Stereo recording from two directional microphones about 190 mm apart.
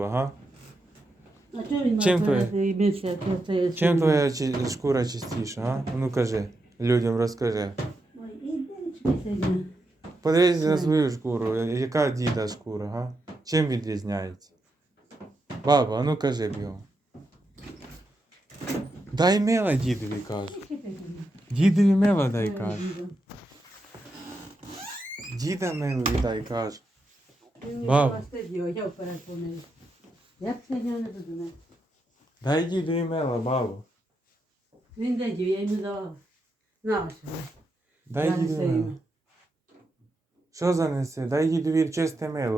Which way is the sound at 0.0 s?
15° right (ahead or behind).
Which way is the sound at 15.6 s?
20° right (ahead or behind).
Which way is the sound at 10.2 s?
20° right (ahead or behind).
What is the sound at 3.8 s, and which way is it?
Speech, 15° right (ahead or behind).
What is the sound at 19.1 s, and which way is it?
Speech, 20° right (ahead or behind).